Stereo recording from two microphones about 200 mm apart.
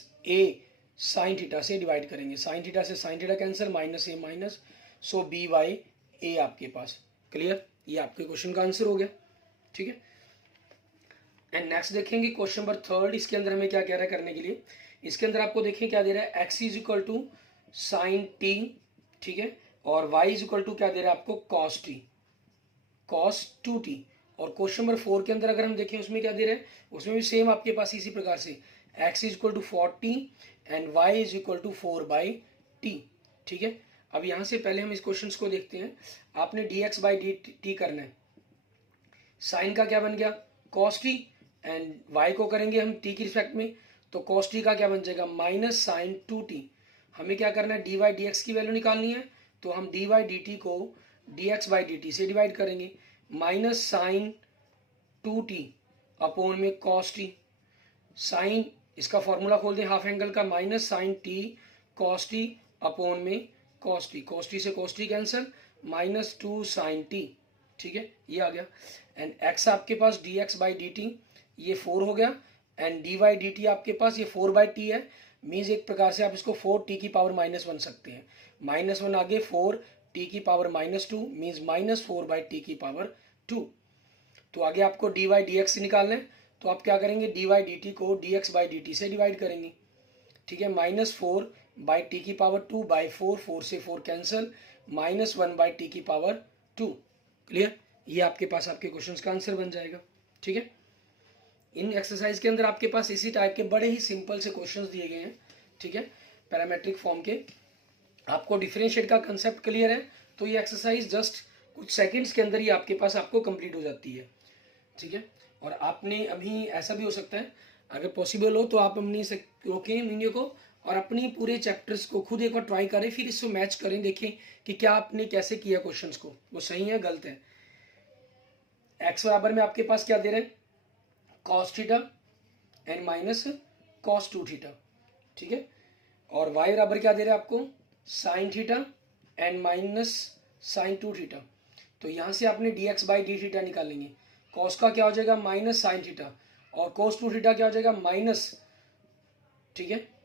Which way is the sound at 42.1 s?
55° right (ahead or behind).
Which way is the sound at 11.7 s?
60° right (ahead or behind).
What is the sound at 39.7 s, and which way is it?
Speech, 55° right (ahead or behind).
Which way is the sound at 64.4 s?
50° right (ahead or behind).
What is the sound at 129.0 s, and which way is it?
Speech, 55° right (ahead or behind).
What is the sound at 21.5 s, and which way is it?
Speech, 55° right (ahead or behind).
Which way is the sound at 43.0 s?
55° right (ahead or behind).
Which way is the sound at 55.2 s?
50° right (ahead or behind).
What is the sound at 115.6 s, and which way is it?
Speech, 50° right (ahead or behind).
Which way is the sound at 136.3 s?
55° right (ahead or behind).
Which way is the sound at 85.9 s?
55° right (ahead or behind).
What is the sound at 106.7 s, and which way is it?
Speech, 55° right (ahead or behind).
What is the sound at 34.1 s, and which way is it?
Speech, 60° right (ahead or behind).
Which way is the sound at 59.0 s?
55° right (ahead or behind).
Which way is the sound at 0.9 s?
50° right (ahead or behind).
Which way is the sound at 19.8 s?
50° right (ahead or behind).